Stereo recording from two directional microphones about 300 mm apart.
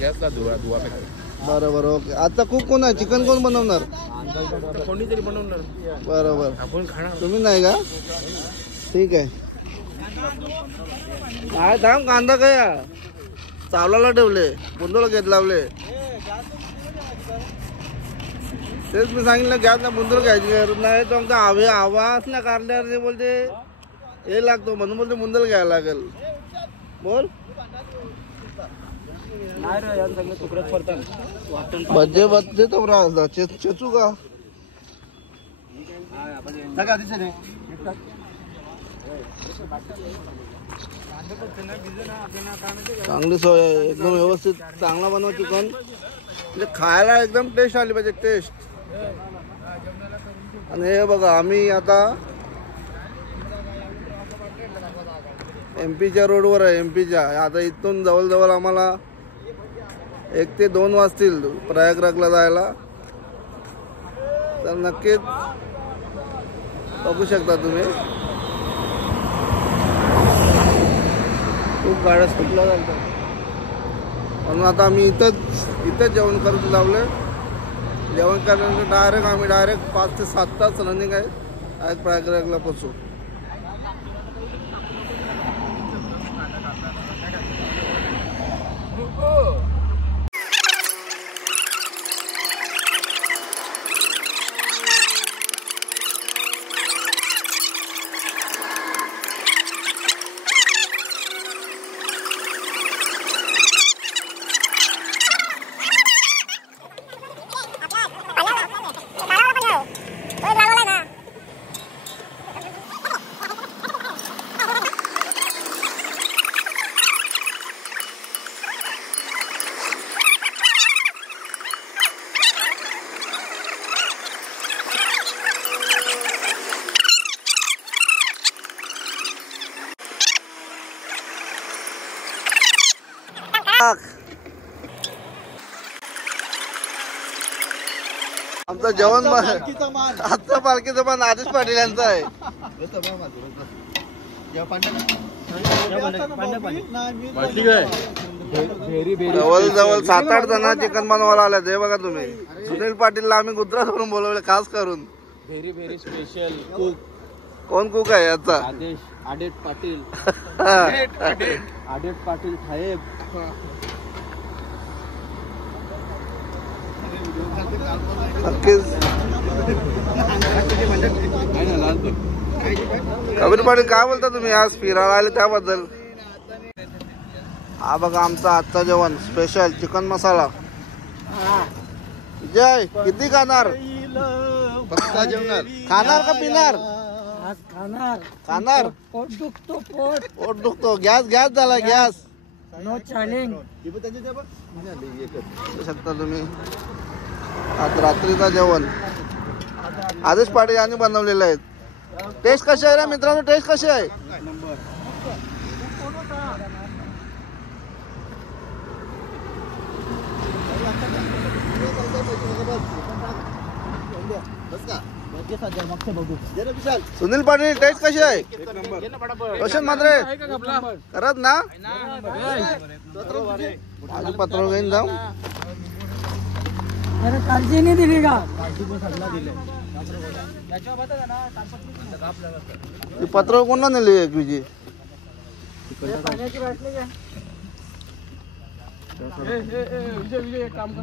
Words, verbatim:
धुवा बरोबर. ओके. आता खूप कोण आहे? चिकन कोण बनवणार? कोणीतरी बनवणार. बरोबर. आपण खाणार. तुम्ही नाही का? ठीक आहे. काय थांब कांदा काय चावलाला ठेवले बुंदोला घेत लावले. तेच मी सांगितलं गॅस ना बुंदोला घ्यायची नाही तो आमचा हवे आवाज ना काढल्यावर ते बोलते हे लागतो म्हणून बोलते बुंदोला घ्यायला लागेल. बोल. बच्चे बच्चे तो राहता चेचू का चांगली सोय एकदम व्यवस्थित चांगला बनवा चिकन म्हणजे खायला एकदम टेस्ट आली पाहिजे टेस्ट. आणि हे बघा आम्ही आता एमपीच्या रोडवर आहे. एमपीच्या आता इथून जवळजवळ आम्हाला एक ते दोन वाजतील प्रयागराजला जायला. तर नक्कीच बघू शकता तुम्ही खूप गाड्या स्पीडला चालतात म्हणून आता आम्ही इथंच इथंच जेवण करत लावलं. जेवण करण्यानंतर डायरेक्ट आम्ही डायरेक्ट पाच ते सात तास रनिंग आहे डायरेक्ट प्रयागराजला पोचू. आमचं जेवण आजचा पालखीचा मान आदेश पाटील यांचा आहे. जवळ जवळ सात आठ जण चिकन बनवायला आले ते बघा तुम्ही. सुनील पाटीलला आम्ही गुजरातवरून बोलवले खास करून. Very very special cook. कोण कुक आहे याचा? आदेश आदेश पाटील. आदेश पाटील साहेब. कबीर पाटील काय बोलता तुम्ही आज फिरायला आले त्याबद्दल? हा बघा आमचा आजचा जेवण स्पेशल चिकन मसाला. जय किती खाणार? खाणार का पिणार? खाणार. खाणार. पोट दुखतो. पोट पोट दुखतो. गॅस गॅस झाला गॅस. No challenge. शकता तुम्ही आज रात्रीचा जेवण आदेश पाटील यांनी बनवलेलं आहे. टेस्ट कशी आहे रे मित्रांनो? टेस्ट कशी आहे? सुनील पाटील टेस्ट कशी आहे? क्वेश्चन मात्र करत ना माझी पत्र घेऊन जाऊ. अरे काळजी नाही दिली का? पत्र कोण नेली एक विजी पाण्याची बाटली घ्या.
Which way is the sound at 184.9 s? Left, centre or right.
Centre.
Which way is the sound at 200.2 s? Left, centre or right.
Centre.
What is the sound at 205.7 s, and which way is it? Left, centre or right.
Vehicle, left.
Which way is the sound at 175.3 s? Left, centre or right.
Centre.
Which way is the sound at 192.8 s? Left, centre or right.
Left.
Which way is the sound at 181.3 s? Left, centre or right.
Left.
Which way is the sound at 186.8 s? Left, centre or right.
Left.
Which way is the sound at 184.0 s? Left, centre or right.
Left.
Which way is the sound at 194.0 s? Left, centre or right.
Right.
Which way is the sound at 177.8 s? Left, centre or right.
Centre.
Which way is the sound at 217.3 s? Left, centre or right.
Centre.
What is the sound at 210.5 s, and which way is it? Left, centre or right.
Vehicle, left.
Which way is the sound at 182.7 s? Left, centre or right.
Left.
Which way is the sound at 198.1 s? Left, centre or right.
Left.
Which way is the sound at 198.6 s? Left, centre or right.
Left.